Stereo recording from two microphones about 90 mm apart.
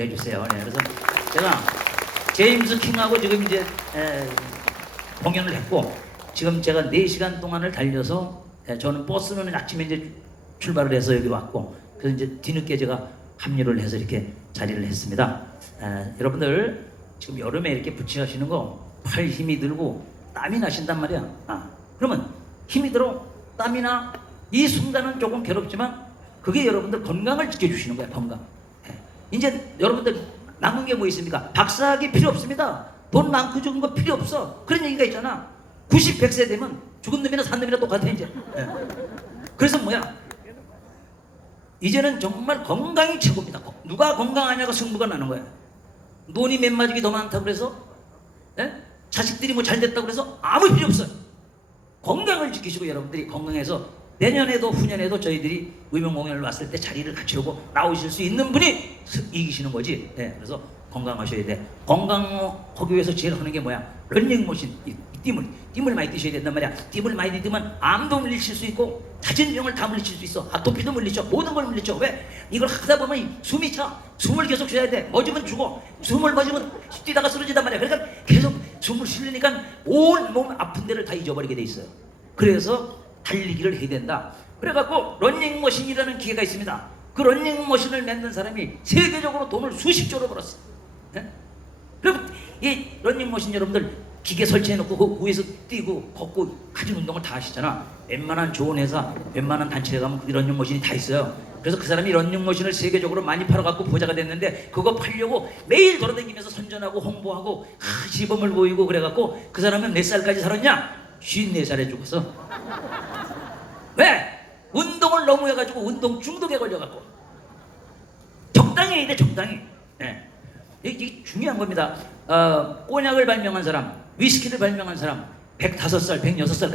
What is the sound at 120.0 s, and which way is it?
A man's voice, 15° right (ahead or behind).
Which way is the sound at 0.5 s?
25° left (ahead or behind).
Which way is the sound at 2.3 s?
15° right (ahead or behind).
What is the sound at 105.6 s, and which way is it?
A man's voice, 15° right (ahead or behind).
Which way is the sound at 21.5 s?
15° right (ahead or behind).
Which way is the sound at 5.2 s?
20° right (ahead or behind).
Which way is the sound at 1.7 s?
20° left (ahead or behind).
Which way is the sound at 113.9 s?
15° right (ahead or behind).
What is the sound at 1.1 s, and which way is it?
Applause, 25° left (ahead or behind).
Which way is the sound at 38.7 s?
30° left (ahead or behind).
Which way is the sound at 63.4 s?
15° right (ahead or behind).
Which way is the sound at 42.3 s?
15° right (ahead or behind).